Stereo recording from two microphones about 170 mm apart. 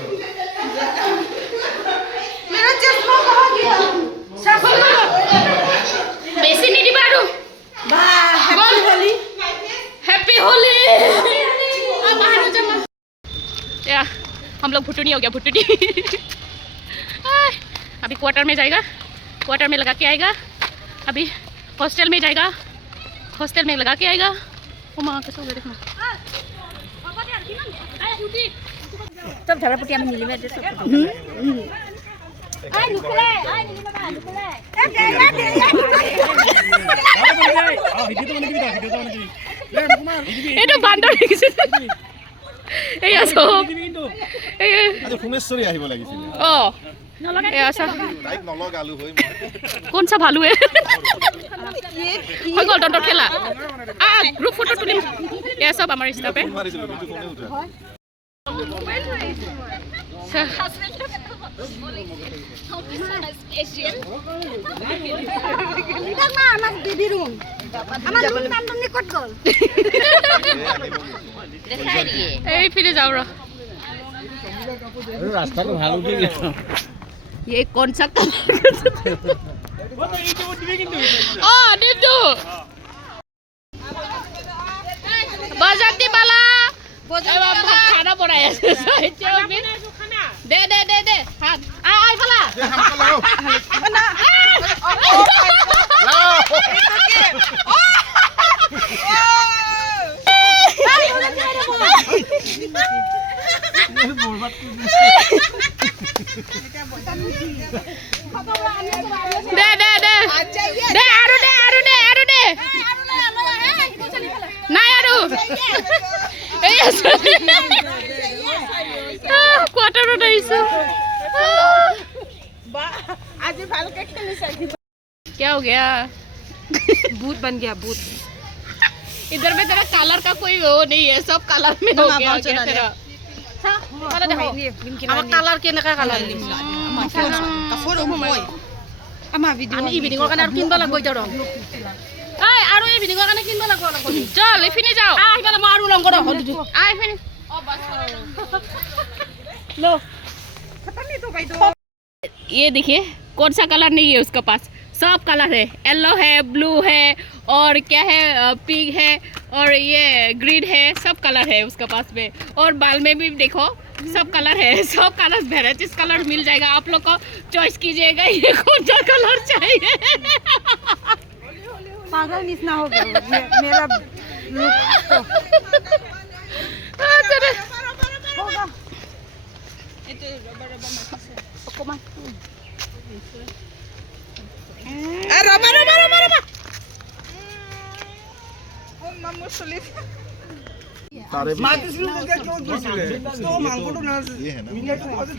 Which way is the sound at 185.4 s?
90° left.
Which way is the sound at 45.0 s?
40° left (ahead or behind).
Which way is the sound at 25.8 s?
10° right (ahead or behind).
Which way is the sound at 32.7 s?
40° left (ahead or behind).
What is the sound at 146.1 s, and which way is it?
Speech, 55° left (ahead or behind).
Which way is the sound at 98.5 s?
30° right (ahead or behind).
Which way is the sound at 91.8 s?
15° right (ahead or behind).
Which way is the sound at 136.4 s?
10° right (ahead or behind).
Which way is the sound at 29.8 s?
90° left.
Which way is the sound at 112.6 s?
80° left.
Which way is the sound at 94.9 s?
30° right (ahead or behind).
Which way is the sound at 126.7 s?
20° right (ahead or behind).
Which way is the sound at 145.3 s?
40° left (ahead or behind).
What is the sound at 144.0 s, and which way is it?
Speech, 10° left (ahead or behind).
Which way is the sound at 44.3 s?
10° right (ahead or behind).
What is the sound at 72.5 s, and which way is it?
Speech, 20° left (ahead or behind).